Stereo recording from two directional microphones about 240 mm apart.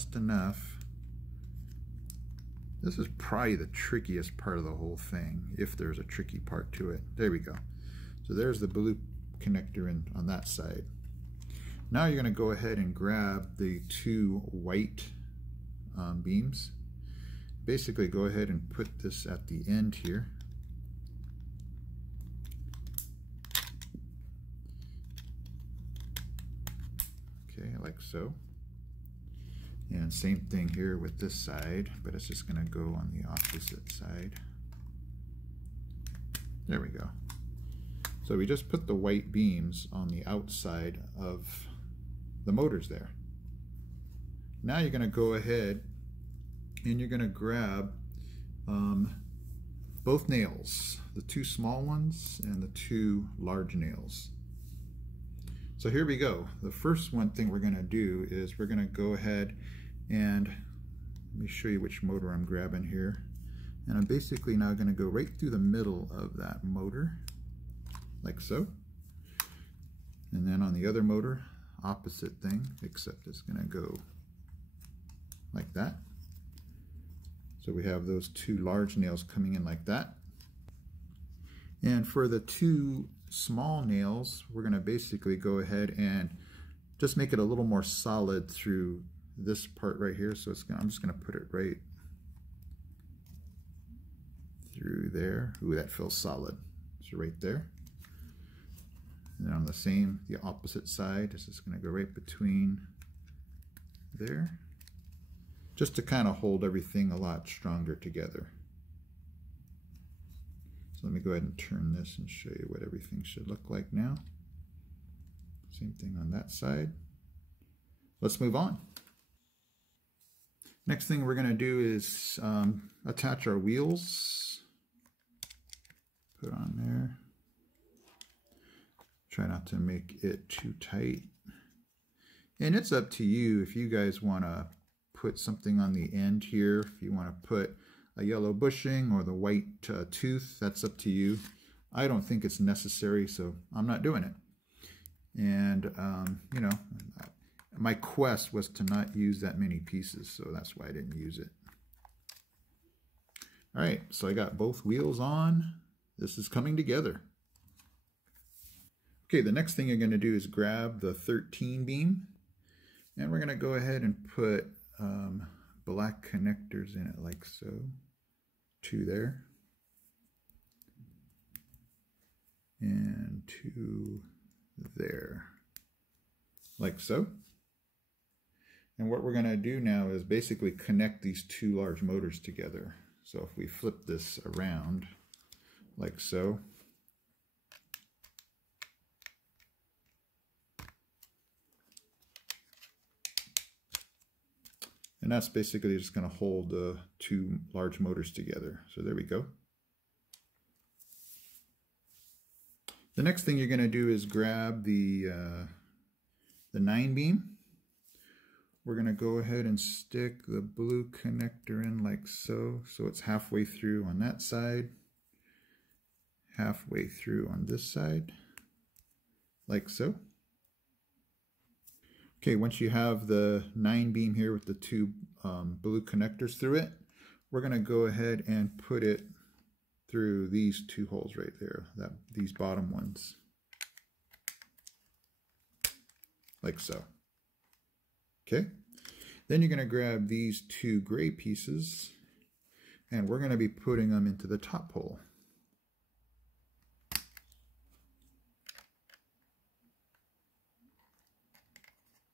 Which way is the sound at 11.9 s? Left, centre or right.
Centre.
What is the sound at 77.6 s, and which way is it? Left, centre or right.
Speech, centre.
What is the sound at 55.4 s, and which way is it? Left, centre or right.
Speech, centre.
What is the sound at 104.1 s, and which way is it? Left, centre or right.
Speech, centre.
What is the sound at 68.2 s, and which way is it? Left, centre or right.
Speech, centre.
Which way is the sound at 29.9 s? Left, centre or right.
Centre.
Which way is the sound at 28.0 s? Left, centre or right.
Centre.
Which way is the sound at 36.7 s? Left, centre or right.
Centre.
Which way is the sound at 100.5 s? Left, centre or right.
Right.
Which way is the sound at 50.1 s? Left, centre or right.
Centre.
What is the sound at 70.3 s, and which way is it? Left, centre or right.
Speech, centre.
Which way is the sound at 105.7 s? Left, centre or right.
Centre.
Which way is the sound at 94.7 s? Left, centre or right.
Centre.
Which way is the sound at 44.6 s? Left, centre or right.
Centre.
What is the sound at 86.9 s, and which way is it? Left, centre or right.
Speech, centre.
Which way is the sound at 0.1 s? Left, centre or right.
Centre.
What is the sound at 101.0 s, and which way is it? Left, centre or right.
Speech, centre.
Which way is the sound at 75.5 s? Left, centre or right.
Centre.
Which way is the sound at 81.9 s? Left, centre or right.
Centre.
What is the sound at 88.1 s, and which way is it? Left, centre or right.
Speech, centre.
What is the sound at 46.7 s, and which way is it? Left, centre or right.
Speech, centre.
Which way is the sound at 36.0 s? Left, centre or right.
Centre.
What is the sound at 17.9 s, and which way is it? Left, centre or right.
Speech, centre.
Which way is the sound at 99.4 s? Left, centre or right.
Centre.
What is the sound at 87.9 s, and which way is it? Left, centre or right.
Speech, centre.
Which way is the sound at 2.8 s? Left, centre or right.
Centre.